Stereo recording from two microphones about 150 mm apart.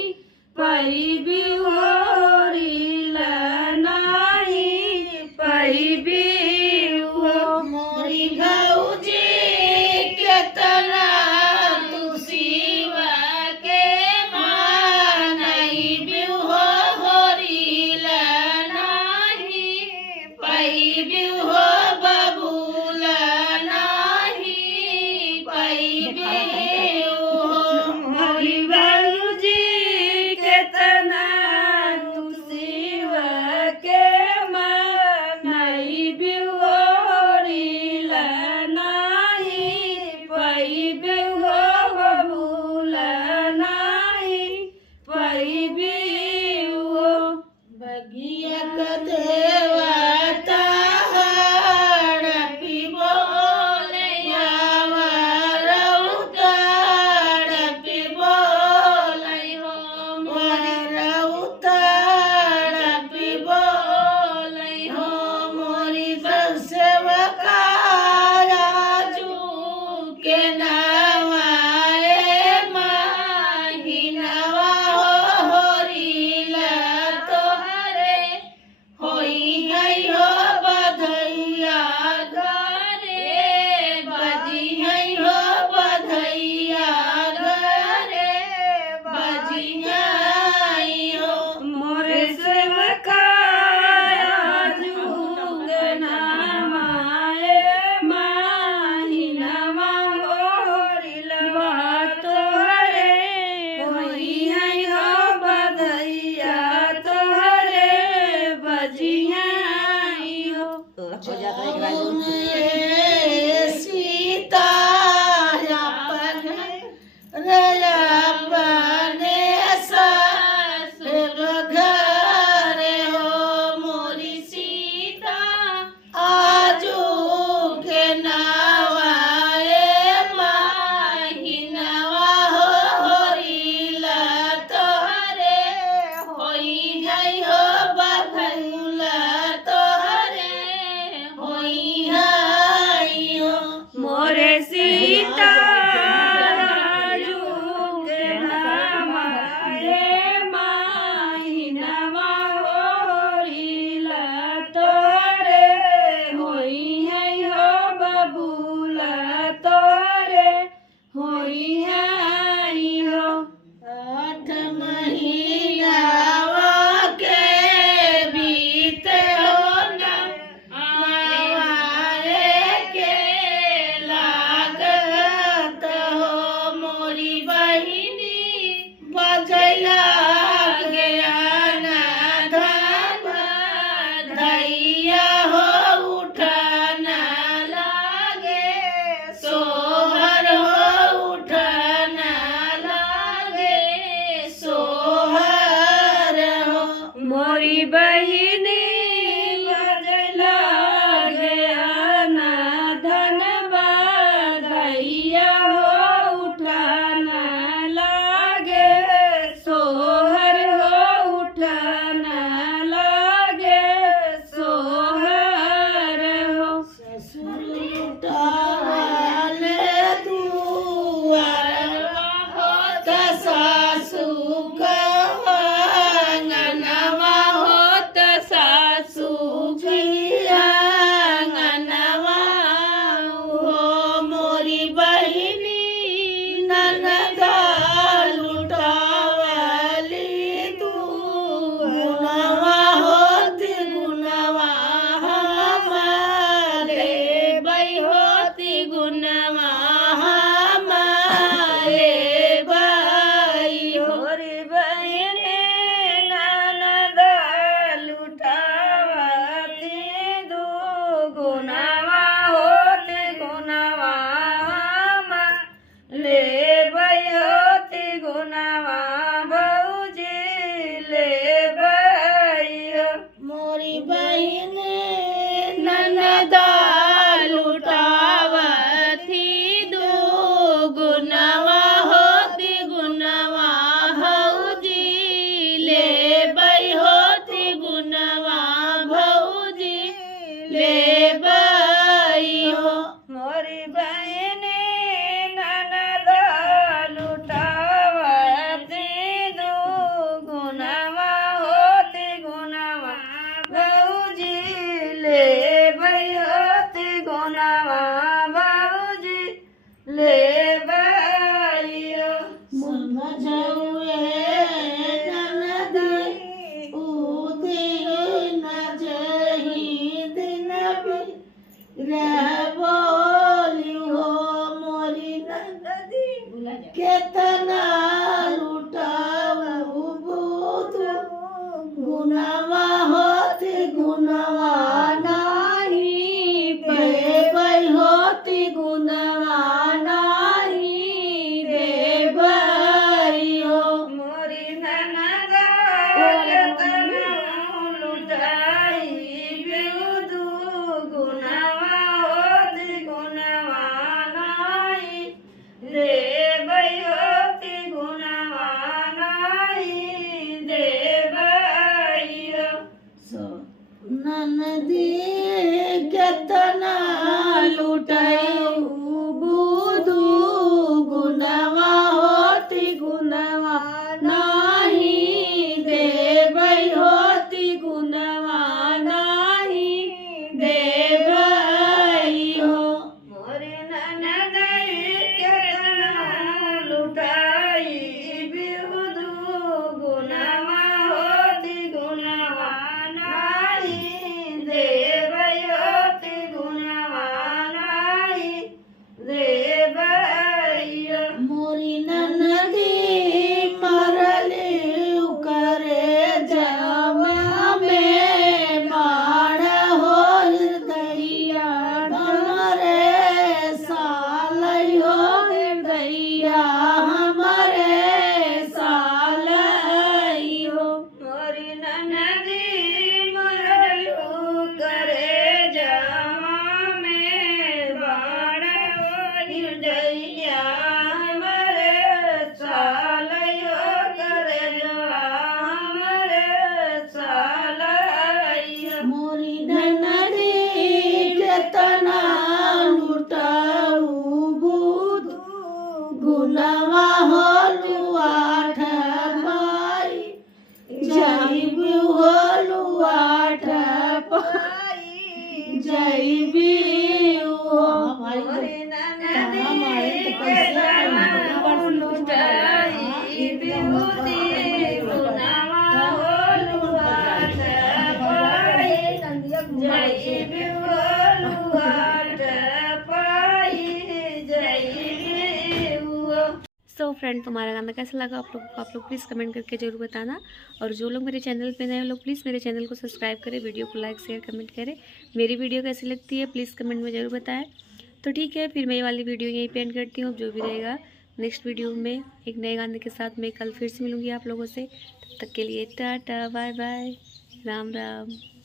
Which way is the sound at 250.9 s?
55° right (ahead or behind).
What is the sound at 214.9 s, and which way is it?
Music, 35° right (ahead or behind).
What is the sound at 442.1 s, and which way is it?
Carnatic music, 25° right (ahead or behind).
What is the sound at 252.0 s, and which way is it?
Mantra, 55° right (ahead or behind).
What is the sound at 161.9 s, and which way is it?
Child singing, 30° right (ahead or behind).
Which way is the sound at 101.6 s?
15° right (ahead or behind).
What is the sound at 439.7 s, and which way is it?
Child singing, 30° right (ahead or behind).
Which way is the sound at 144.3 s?
5° left (ahead or behind).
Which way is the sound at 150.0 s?
30° right (ahead or behind).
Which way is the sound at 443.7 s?
30° right (ahead or behind).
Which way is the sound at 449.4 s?
Centre (ahead or behind).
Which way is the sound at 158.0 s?
30° right (ahead or behind).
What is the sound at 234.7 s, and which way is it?
Child singing, centre (ahead or behind).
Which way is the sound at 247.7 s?
50° left (ahead or behind).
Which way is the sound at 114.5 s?
25° right (ahead or behind).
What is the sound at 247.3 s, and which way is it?
Child singing, 50° left (ahead or behind).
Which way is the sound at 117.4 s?
25° right (ahead or behind).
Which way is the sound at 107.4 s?
Centre (ahead or behind).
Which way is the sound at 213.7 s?
35° right (ahead or behind).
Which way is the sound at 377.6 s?
35° right (ahead or behind).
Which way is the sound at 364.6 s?
5° right (ahead or behind).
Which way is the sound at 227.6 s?
75° right (ahead or behind).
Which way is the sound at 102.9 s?
5° left (ahead or behind).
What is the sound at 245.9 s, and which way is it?
Child singing, centre (ahead or behind).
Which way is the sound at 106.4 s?
85° left.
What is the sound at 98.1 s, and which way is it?
Female singing, 35° right (ahead or behind).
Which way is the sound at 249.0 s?
55° right (ahead or behind).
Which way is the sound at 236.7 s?
Centre (ahead or behind).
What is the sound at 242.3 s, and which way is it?
Music, centre (ahead or behind).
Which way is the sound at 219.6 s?
5° left (ahead or behind).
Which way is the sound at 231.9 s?
55° right (ahead or behind).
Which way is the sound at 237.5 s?
Centre (ahead or behind).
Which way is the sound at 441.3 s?
Centre (ahead or behind).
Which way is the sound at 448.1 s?
Centre (ahead or behind).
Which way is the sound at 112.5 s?
90° right.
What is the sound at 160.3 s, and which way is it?
Female singing, 25° right (ahead or behind).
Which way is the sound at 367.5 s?
20° right (ahead or behind).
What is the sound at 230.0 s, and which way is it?
Singing, 10° left (ahead or behind).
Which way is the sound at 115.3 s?
20° right (ahead or behind).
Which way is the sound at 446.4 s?
25° right (ahead or behind).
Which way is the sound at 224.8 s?
60° right (ahead or behind).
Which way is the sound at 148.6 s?
10° right (ahead or behind).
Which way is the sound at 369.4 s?
25° right (ahead or behind).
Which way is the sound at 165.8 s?
35° left (ahead or behind).